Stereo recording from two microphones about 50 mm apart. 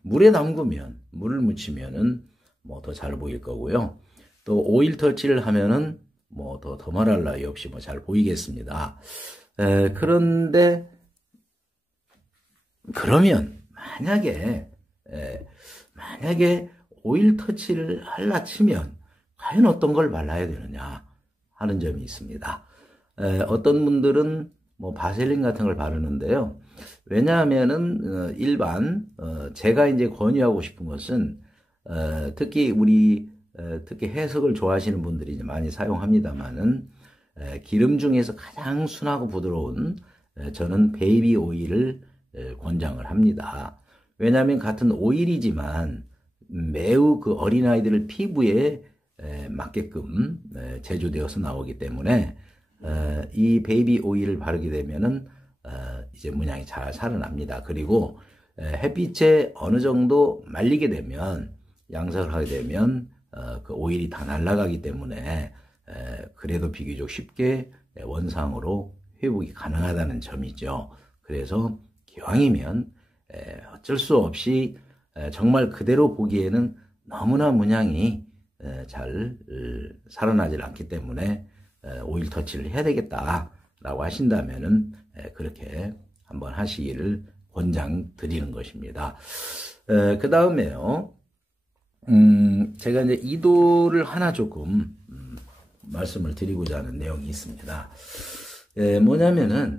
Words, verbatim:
물에 담그면, 물을 묻히면은 뭐 더 잘 보일 거고요. 또 오일 터치를 하면은 뭐 더 더말할 나위 없이 뭐 잘 보이겠습니다. 에, 그런데 그러면 만약에 에, 만약에 오일 터치를 할라 치면 과연 어떤 걸 발라야 되느냐 하는 점이 있습니다. 에, 어떤 분들은 뭐 바셀린 같은 걸 바르는데요. 왜냐하면은 어, 일반 어, 제가 이제 권유하고 싶은 것은 어, 특히 우리 어, 특히 해석을 좋아하시는 분들이 이제 많이 사용합니다만은 에, 기름 중에서 가장 순하고 부드러운 에, 저는 베이비 오일을 에, 권장을 합니다. 왜냐하면 같은 오일이지만 매우 그 어린아이들 피부에 에, 맞게끔 에, 제조되어서 나오기 때문에 에, 이 베이비 오일을 바르게 되면은 어, 이제 문양이 잘 살아납니다. 그리고 에, 햇빛에 어느 정도 말리게 되면 양석을 하게 되면 어, 그 오일이 다 날아가기 때문에 에, 그래도 비교적 쉽게 원상으로 회복이 가능하다는 점이죠. 그래서 기왕이면 에, 어쩔 수 없이 에, 정말 그대로 보기에는 너무나 문양이 에, 잘 에, 살아나질 않기 때문에 에, 오일 터치를 해야 되겠다라고 하신다면은 에, 그렇게 한번 하시기를 권장드리는 것입니다. 그 다음에요, 음, 제가 이제 이도를 하나 조금 음, 말씀을 드리고자 하는 내용이 있습니다. 에, 뭐냐면은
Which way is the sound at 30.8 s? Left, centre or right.
Right.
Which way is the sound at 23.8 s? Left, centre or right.
Right.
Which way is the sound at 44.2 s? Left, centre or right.
Centre.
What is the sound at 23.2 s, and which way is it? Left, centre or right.
Speech, centre.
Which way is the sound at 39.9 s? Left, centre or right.
Centre.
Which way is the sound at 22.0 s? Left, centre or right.
Centre.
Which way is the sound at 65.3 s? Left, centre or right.
Centre.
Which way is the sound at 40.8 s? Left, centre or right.
Right.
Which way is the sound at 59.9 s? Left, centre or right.
Centre.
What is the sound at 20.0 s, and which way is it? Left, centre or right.
A man's voice, centre.